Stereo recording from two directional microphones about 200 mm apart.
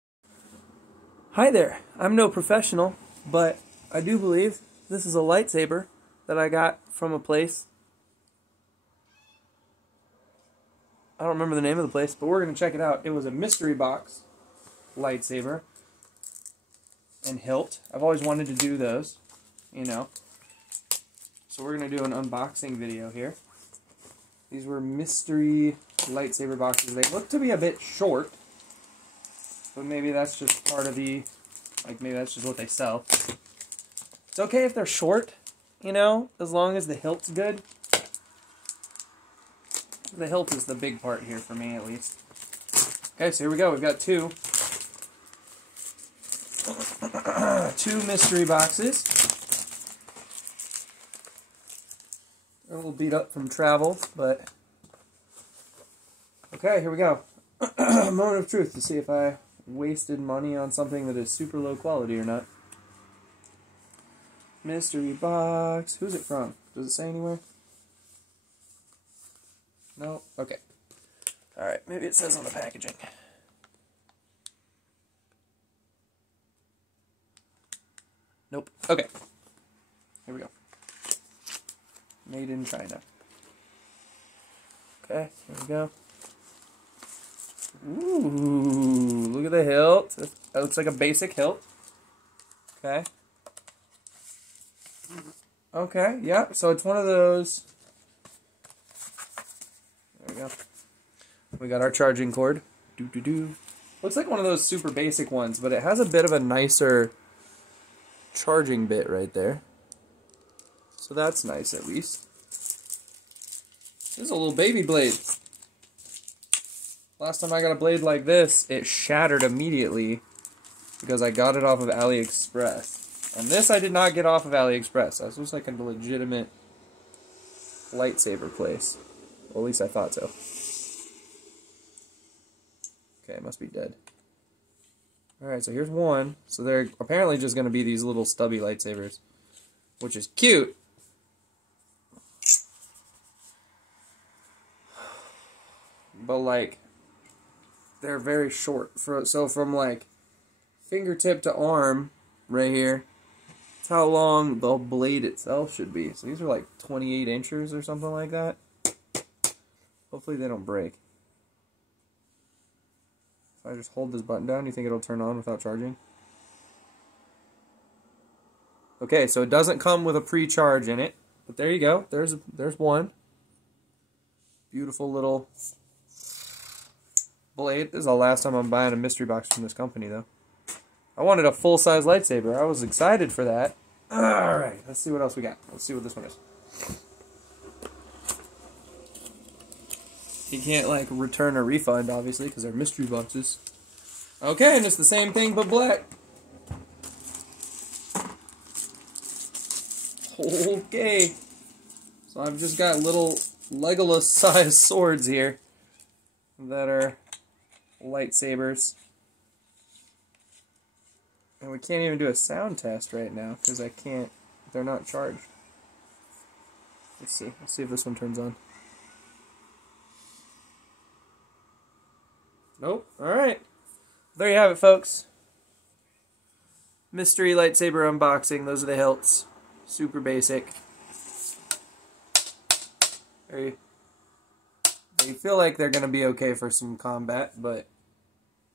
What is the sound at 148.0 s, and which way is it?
Speech, 10° right (ahead or behind).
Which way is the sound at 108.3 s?
20° right (ahead or behind).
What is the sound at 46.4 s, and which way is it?
Goat, 10° left (ahead or behind).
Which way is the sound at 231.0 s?
35° left (ahead or behind).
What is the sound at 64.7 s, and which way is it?
Speech, 10° right (ahead or behind).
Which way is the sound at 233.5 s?
15° right (ahead or behind).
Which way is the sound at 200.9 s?
15° right (ahead or behind).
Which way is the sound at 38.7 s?
5° left (ahead or behind).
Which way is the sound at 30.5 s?
5° left (ahead or behind).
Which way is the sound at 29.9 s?
15° right (ahead or behind).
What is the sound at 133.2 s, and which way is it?
Speech, 20° right (ahead or behind).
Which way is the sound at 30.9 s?
10° right (ahead or behind).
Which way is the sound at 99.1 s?
10° left (ahead or behind).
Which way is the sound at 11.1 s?
5° right (ahead or behind).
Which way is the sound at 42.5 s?
10° left (ahead or behind).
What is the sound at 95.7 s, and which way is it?
Speech, 10° right (ahead or behind).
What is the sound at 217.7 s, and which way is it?
Speech, 10° right (ahead or behind).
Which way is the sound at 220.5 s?
40° left (ahead or behind).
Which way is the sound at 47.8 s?
Centre (ahead or behind).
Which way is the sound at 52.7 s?
20° right (ahead or behind).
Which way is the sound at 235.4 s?
15° right (ahead or behind).